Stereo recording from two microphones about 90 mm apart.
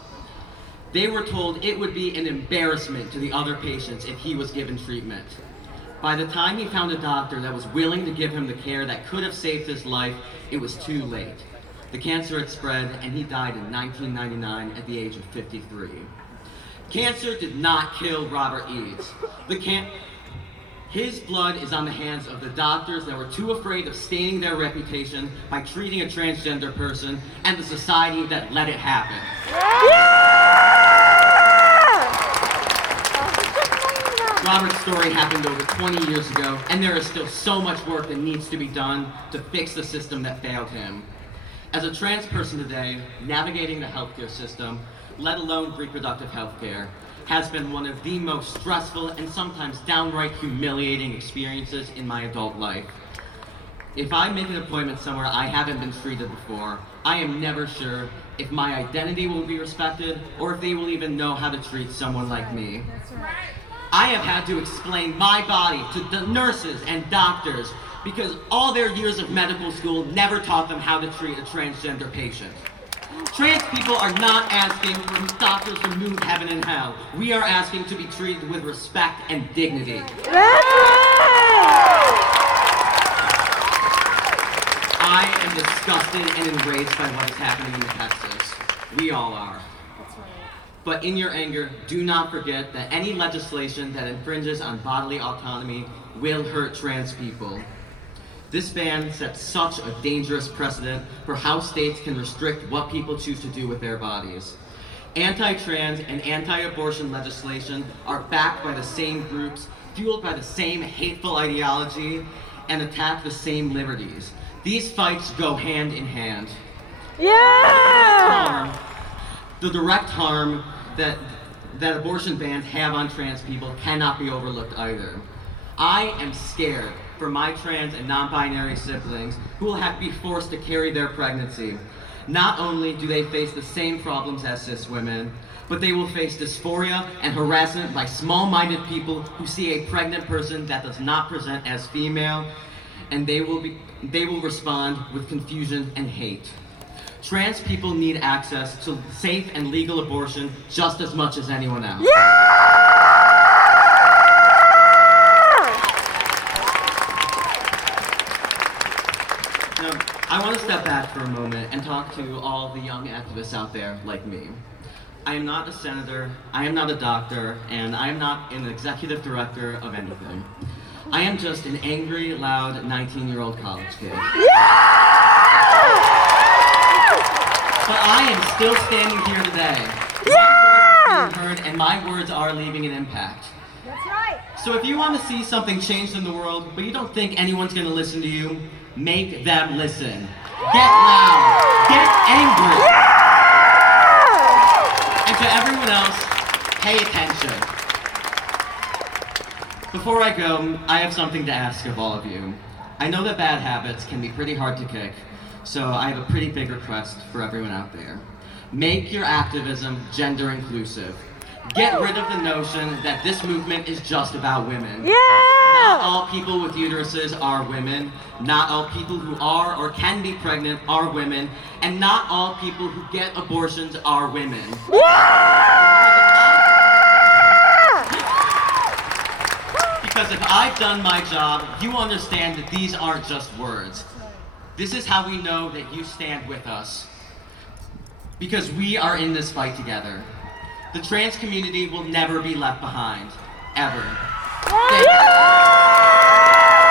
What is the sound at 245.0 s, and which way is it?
Speech, 55° left (ahead or behind).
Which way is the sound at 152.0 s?
45° left (ahead or behind).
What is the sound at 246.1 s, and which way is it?
Applause, 40° left (ahead or behind).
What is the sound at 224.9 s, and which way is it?
Screaming, 55° left (ahead or behind).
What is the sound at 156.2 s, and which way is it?
Applause, 75° right (ahead or behind).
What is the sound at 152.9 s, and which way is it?
Chicken, 35° left (ahead or behind).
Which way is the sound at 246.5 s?
25° left (ahead or behind).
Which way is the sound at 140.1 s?
20° left (ahead or behind).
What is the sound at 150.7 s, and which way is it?
A man's voice, 45° right (ahead or behind).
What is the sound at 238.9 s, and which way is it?
Speech, 5° left (ahead or behind).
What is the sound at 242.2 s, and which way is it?
A man's voice, 45° right (ahead or behind).